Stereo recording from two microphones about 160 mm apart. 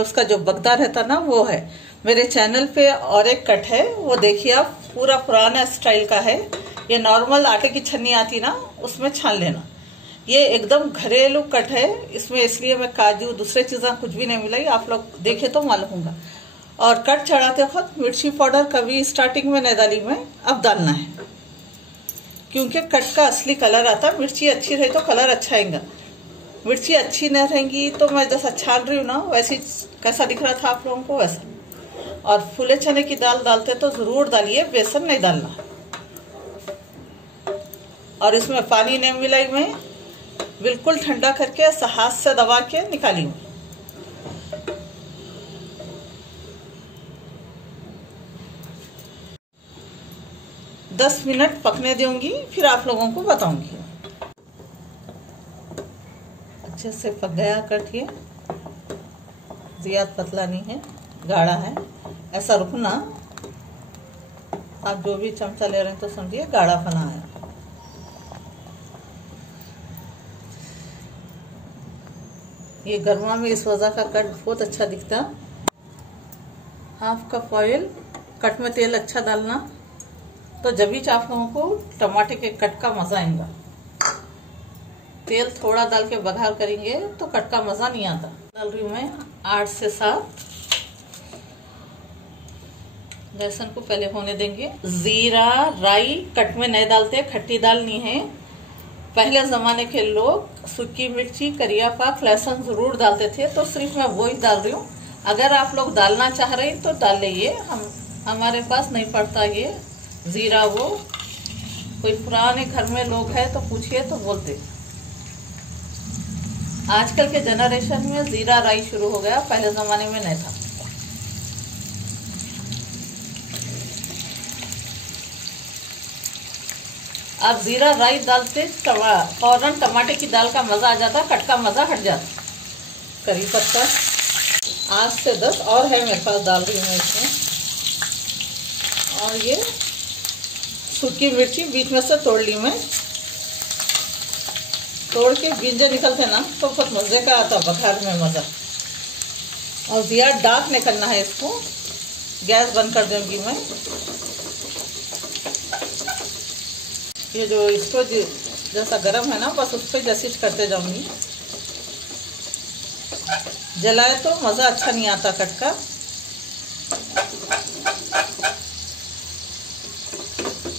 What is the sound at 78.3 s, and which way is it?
A woman's voice, 90° right.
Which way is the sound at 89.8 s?
75° right (ahead or behind).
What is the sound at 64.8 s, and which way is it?
A woman's voice, 45° right (ahead or behind).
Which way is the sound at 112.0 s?
60° right (ahead or behind).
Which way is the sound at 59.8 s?
50° right (ahead or behind).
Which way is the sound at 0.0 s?
40° right (ahead or behind).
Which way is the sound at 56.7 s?
50° right (ahead or behind).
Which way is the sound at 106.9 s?
60° right (ahead or behind).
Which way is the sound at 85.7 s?
65° right (ahead or behind).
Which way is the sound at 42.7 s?
45° right (ahead or behind).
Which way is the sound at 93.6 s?
60° right (ahead or behind).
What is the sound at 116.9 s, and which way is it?
A woman's voice, 55° right (ahead or behind).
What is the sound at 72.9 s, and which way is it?
Speech, 55° right (ahead or behind).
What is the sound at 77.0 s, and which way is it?
A woman's voice, 65° right (ahead or behind).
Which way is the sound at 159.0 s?
35° right (ahead or behind).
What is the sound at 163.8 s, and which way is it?
Speech, 35° right (ahead or behind).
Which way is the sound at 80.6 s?
70° right (ahead or behind).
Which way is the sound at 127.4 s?
55° right (ahead or behind).